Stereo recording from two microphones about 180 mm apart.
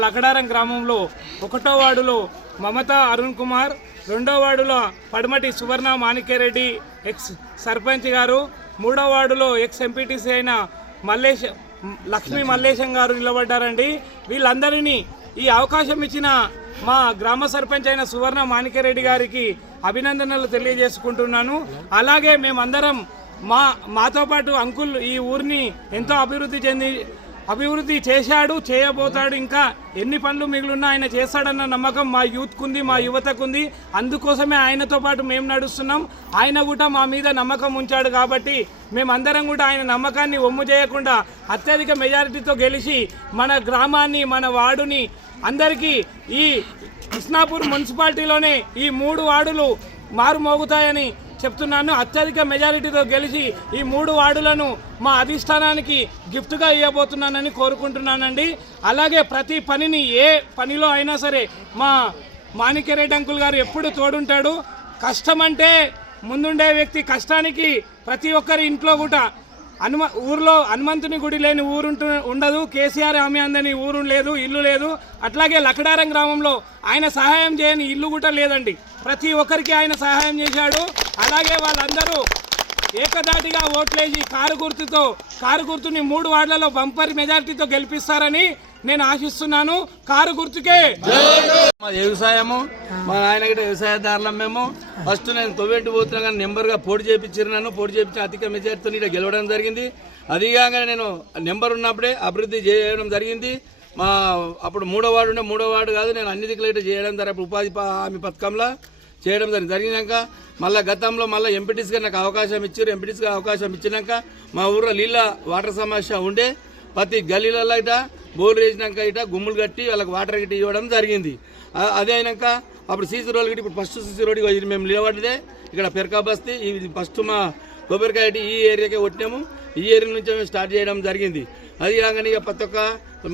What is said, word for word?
లకడారం గ్రామంలో ఒకటో వార్డులో మమతా అరుణ్ కుమార్, రెండో వార్డులో పడమటి సువర్ణ మాణిక్యరెడ్డి ఎక్స్ సర్పంచ్ గారు, మూడో వార్డులో ఎక్స్ ఎంపీటీసీ అయిన మల్లేష్ లక్ష్మీ మల్లేశం గారు నిలబడ్డారండి. వీళ్ళందరినీ ఈ అవకాశం ఇచ్చిన మా గ్రామ సర్పంచ్ అయిన సువర్ణ మాణిక్యరెడ్డి గారికి అభినందనలు తెలియజేసుకుంటున్నాను. అలాగే మేమందరం మా మాతో పాటు అంకుల్ ఈ ఊరిని ఎంతో అభివృద్ధి చెంది అభివృద్ధి చేశాడు, చేయబోతాడు, ఇంకా ఎన్ని పనులు మిగిలిన్నా ఆయన చేస్తాడన్న నమ్మకం మా యూత్కుంది, మా యువతకుంది. అందుకోసమే ఆయనతో పాటు మేము నడుస్తున్నాం. ఆయన కూడా మా మీద నమ్మకం ఉంచాడు కాబట్టి మేమందరం కూడా ఆయన నమ్మకాన్ని ఒమ్ము చేయకుండా అత్యధిక మెజారిటీతో గెలిచి మన గ్రామాన్ని, మన వార్డుని అందరికీ ఈ కృష్ణాపూర్ మున్సిపాలిటీలోనే ఈ మూడు వార్డులు మారుమోగుతాయని చెప్తున్నాను. అత్యధిక మెజారిటీతో గెలిచి ఈ మూడు వార్డులను మా అధిష్టానానికి గిఫ్ట్గా ఇవ్వబోతున్నానని కోరుకుంటున్నానండి. అలాగే ప్రతి పనిని ఏ పనిలో అయినా సరే మా మాణిక్యరెడ్డి అంకుల్ గారు ఎప్పుడు తోడుంటాడు. కష్టం అంటే ముందుండే వ్యక్తి, కష్టానికి ప్రతి ఒక్కరి ఇంట్లో కూడా హనుమ ఊర్లో హనుమంతుని గుడి లేని ఊరుంటు ఉండదు, కేసీఆర్ హామీ అందని ఊరు లేదు, ఇల్లు లేదు. అట్లాగే లకడారం గ్రామంలో ఆయన సహాయం చేయని ఇల్లు కూడా లేదండి. ప్రతి ఒక్కరికి ఆయన సహాయం చేశాడు. అలాగే వాళ్ళందరూ ఏకదాటిగా ఓట్లేసి కారు గుర్తుతో కారు గుర్తుని మూడు వార్డులలో బంపర్ మెజారిటీతో గెలిపిస్తారని నేను ఆశిస్తున్నాను. కారు గుర్తుకే వ్యవసాయము, మా నాయన గిట్ట వ్యవసాయదారులం మేము. ఫస్ట్ నేను తొవ్వెంటి పోతున్నా కానీ నెంబర్గా పోటీ చేయించారు. నన్ను పోటీ చేయించి అధిక మెజార్టీతో ఇక్కడ గెలవడం జరిగింది. అదిగానే నేను నెంబర్ ఉన్నప్పుడే అభివృద్ధి చేయడం జరిగింది. మా అప్పుడు మూడో వార్డు ఉండే మూడో వార్డు కాదు, నేను అన్ని దిక్కులు ఇట్లా చేయడం జరిగింది. ఉపాధి హామీ పథకంలో చేయడం జరిగింది. జరిగినాక మళ్ళీ గతంలో మళ్ళీ ఎంపీటీసీగా నాకు అవకాశం ఇచ్చారు. ఎంపీటీసీగా అవకాశం ఇచ్చినాక మా ఊర్లో నీళ్ళ వాటర్ సమస్య ఉండే ప్రతి గల్లీలలో ఇట బోర్లు వేసినాక ఇట గుమ్ములు కట్టి వాళ్ళకి వాటర్ గిట్టి ఇవ్వడం జరిగింది. అదే అయినాక అప్పుడు సీసీ రోడ్లు గిట్టి ఇప్పుడు ఫస్ట్ సీసీ రోడ్డు ఇది మేము నిలబడితే ఇక్కడ పెరకా బస్తీ ఇది ఫస్ట్ మా కొబ్బరికాయ ఈ ఏరియాకే కొట్టినాము. ఈ ఏరియా నుంచి మేము స్టార్ట్ చేయడం జరిగింది. అది కాగానే ఇక ప్రతి ఒక్క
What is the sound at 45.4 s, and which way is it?
Speech, 25° left (ahead or behind).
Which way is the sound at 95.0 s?
25° left (ahead or behind).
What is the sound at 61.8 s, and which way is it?
Speech, 25° left (ahead or behind).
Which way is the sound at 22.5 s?
20° left (ahead or behind).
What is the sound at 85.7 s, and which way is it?
A man's voice, 25° left (ahead or behind).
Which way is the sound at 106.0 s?
25° left (ahead or behind).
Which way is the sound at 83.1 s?
60° right (ahead or behind).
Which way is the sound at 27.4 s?
25° left (ahead or behind).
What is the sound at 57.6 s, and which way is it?
Speech, 25° left (ahead or behind).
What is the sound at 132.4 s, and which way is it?
A man's voice, 30° left (ahead or behind).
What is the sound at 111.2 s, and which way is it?
A man's voice, 25° left (ahead or behind).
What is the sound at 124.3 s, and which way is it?
A man's voice, 25° left (ahead or behind).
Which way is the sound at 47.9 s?
25° left (ahead or behind).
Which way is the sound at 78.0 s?
20° left (ahead or behind).